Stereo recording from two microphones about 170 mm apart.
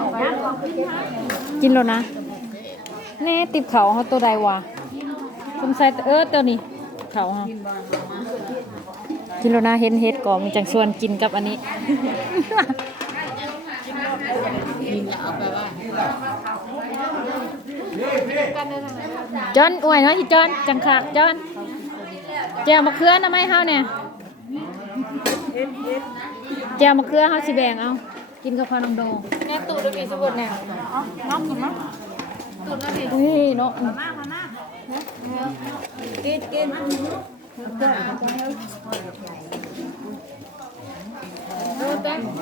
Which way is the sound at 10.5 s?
30° right (ahead or behind).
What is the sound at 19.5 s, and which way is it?
A woman's voice, 25° left (ahead or behind).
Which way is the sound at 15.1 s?
30° left (ahead or behind).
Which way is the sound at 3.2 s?
15° left (ahead or behind).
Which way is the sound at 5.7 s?
35° left (ahead or behind).